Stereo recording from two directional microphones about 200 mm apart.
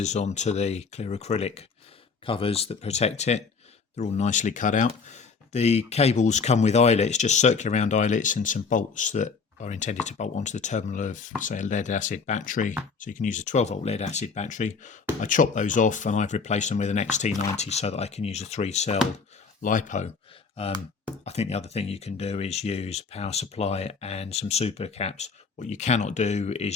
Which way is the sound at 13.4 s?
35° left (ahead or behind).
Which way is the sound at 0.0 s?
35° left (ahead or behind).